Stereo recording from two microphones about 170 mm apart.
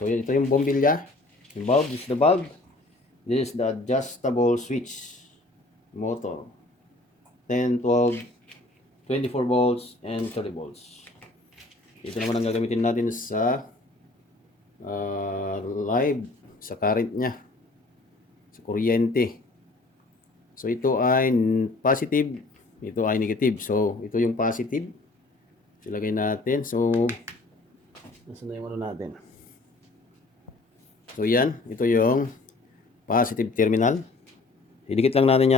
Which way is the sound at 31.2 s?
55° left (ahead or behind).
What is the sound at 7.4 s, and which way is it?
Speech, 50° left (ahead or behind).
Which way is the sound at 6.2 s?
45° left (ahead or behind).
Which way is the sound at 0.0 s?
50° left (ahead or behind).